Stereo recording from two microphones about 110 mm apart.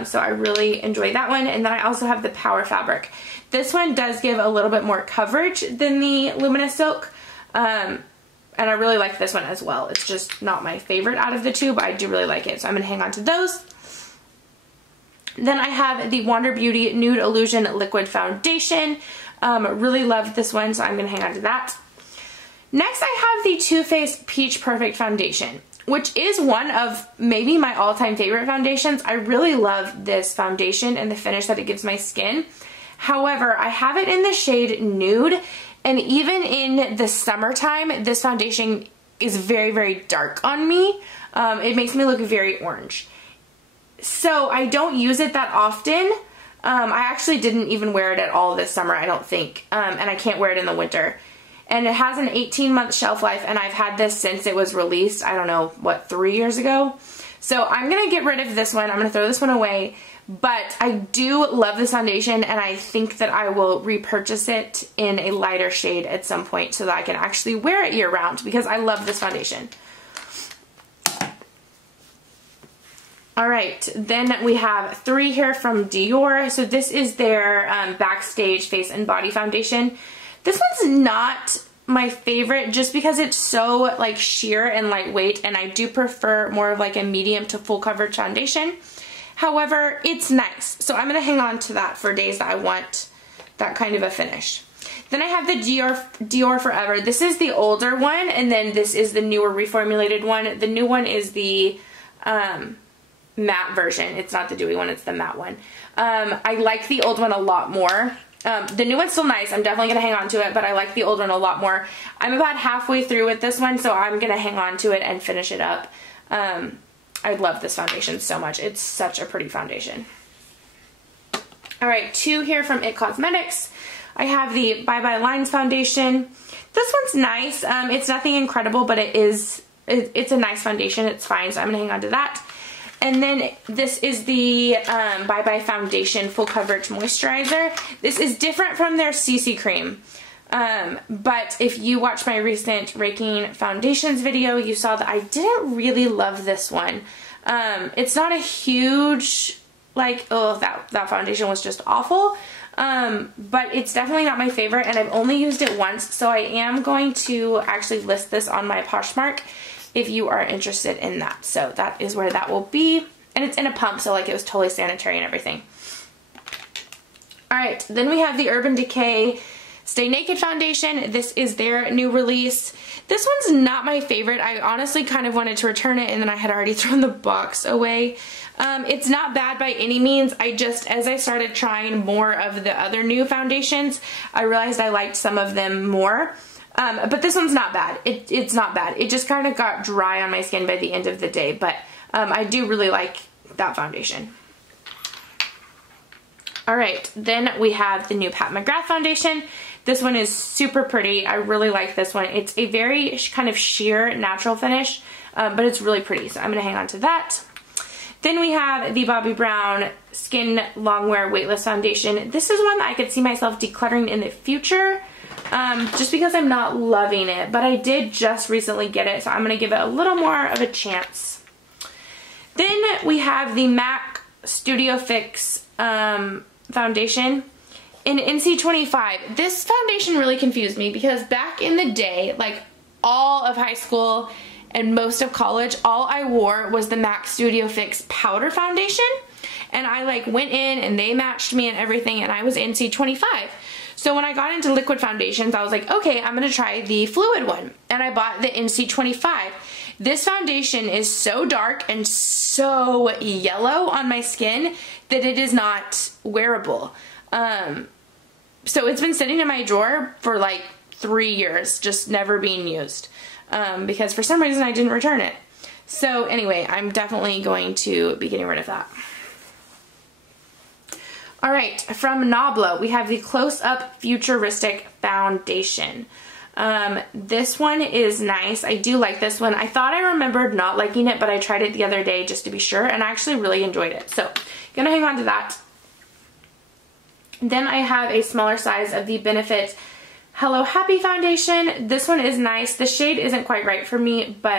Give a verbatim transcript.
So I really enjoy that one. And then I also have the Power Fabric. This one does give a little bit more coverage than the Luminous Silk. Um, and I really like this one as well. It's just not my favorite out of the two, but I do really like it. So I'm going to hang on to those. Then I have the Wander Beauty Nude Illusion Liquid Foundation. Um, really loved this one, so I'm going to hang on to that. Next, I have the Too Faced Peach Perfect Foundation, which is one of maybe my all-time favorite foundations. I really love this foundation and the finish that it gives my skin. However, I have it in the shade Nude, and even in the summertime, this foundation is very, very dark on me. Um, it makes me look very orange. So I don't use it that often. Um, I actually didn't even wear it at all this summer, I don't think, um, and I can't wear it in the winter. And it has an eighteen month shelf life, and I've had this since it was released, I don't know, what, three years ago? So I'm going to get rid of this one. I'm going to throw this one away. But I do love this foundation, and I think that I will repurchase it in a lighter shade at some point so that I can actually wear it year round, because I love this foundation. Alright, then we have three here from Dior. So this is their um, Backstage Face and Body Foundation. This one's not my favorite just because it's so like sheer and lightweight, and I do prefer more of like a medium to full coverage foundation. However, it's nice. So I'm going to hang on to that for days that I want that kind of a finish. Then I have the Dior, Dior Forever. This is the older one, and then this is the newer reformulated one. The new one is the... Um, matte version. It's not the dewy one, it's the matte one. Um, I like the old one a lot more. Um, the new one's still nice. I'm definitely going to hang on to it, but I like the old one a lot more. I'm about halfway through with this one, so I'm going to hang on to it and finish it up. Um, I love this foundation so much. It's such a pretty foundation. Alright, two here from It Cosmetics. I have the Bye Bye Lines foundation. This one's nice. Um, it's nothing incredible, but it is, it, it's a nice foundation. It's fine, so I'm going to hang on to that. And then this is the um, Bye Bye Foundation Full Coverage Moisturizer. This is different from their C C Cream. Um, but if you watched my recent Raking Foundations video, you saw that I didn't really love this one. Um, it's not a huge, like, oh, that, that foundation was just awful. Um, but it's definitely not my favorite, and I've only used it once, so I am going to actually list this on my Poshmark if you are interested in that. So that is where that will be. And it's in a pump, so like it was totally sanitary and everything. Alright, then we have the Urban Decay Stay Naked Foundation. This is their new release. This one's not my favorite. I honestly kind of wanted to return it, and then I had already thrown the box away. Um, it's not bad by any means. I just, as I started trying more of the other new foundations, I realized I liked some of them more. Um, but this one's not bad. It, it's not bad. It just kind of got dry on my skin by the end of the day, but um, I do really like that foundation. Alright, then we have the new Pat McGrath foundation. This one is super pretty. I really like this one. It's a very kind of sheer natural finish, um, but it's really pretty, so I'm going to hang on to that. Then we have the Bobbi Brown Skin Longwear Weightless Foundation. This is one that I could see myself decluttering in the future. Um, just because I'm not loving it, but I did just recently get it, so I'm going to give it a little more of a chance. Then we have the MAC Studio Fix um, foundation in N C twenty-five. This foundation really confused me because back in the day, like all of high school and most of college, all I wore was the MAC Studio Fix powder foundation, and I like went in and they matched me and everything, and I was N C twenty-five. So when I got into liquid foundations, I was like, okay, I'm going to try the fluid one. And I bought the N C twenty-five. This foundation is so dark and so yellow on my skin that it is not wearable. Um, so it's been sitting in my drawer for like three years, just never being used. Um, because for some reason I didn't return it. So anyway, I'm definitely going to be getting rid of that. Alright, from Nabla, we have the Close Up Futuristic Foundation. Um, this one is nice. I do like this one. I thought I remembered not liking it, but I tried it the other day just to be sure, and I actually really enjoyed it. So, gonna hang on to that. Then I have a smaller size of the Benefit Hello Happy Foundation. This one is nice. The shade isn't quite right for me, but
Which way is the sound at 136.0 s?
20° right (ahead or behind).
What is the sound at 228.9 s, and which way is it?
A woman's voice, 35° right (ahead or behind).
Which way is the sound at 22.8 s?
25° right (ahead or behind).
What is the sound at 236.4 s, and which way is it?
Speech, 75° right (ahead or behind).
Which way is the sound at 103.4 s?
20° right (ahead or behind).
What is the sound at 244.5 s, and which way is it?
Speech, 65° right (ahead or behind).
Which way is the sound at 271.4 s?
25° right (ahead or behind).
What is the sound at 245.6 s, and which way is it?
A woman's voice, 35° right (ahead or behind).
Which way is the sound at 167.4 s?
30° right (ahead or behind).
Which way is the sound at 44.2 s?
20° right (ahead or behind).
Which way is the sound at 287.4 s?
15° right (ahead or behind).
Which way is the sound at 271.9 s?
25° right (ahead or behind).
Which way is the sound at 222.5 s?
20° right (ahead or behind).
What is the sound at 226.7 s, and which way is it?
Speech, 20° right (ahead or behind).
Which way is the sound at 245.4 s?
55° right (ahead or behind).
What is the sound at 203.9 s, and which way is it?
Speech, 15° right (ahead or behind).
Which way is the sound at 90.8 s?
30° right (ahead or behind).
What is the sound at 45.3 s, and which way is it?
A woman's voice, 20° right (ahead or behind).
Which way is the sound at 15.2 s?
20° right (ahead or behind).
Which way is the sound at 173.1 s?
25° right (ahead or behind).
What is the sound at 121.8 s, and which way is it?
A woman's voice, 20° right (ahead or behind).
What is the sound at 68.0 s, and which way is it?
A woman's voice, 25° right (ahead or behind).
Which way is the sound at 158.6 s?
25° right (ahead or behind).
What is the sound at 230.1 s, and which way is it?
Speech, 60° right (ahead or behind).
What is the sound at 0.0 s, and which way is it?
A woman's voice, 20° right (ahead or behind).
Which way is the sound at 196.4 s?
10° right (ahead or behind).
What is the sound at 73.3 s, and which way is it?
A woman's voice, 25° right (ahead or behind).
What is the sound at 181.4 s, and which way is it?
A woman's voice, 55° right (ahead or behind).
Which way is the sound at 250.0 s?
30° right (ahead or behind).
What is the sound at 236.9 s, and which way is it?
A woman's voice, 60° right (ahead or behind).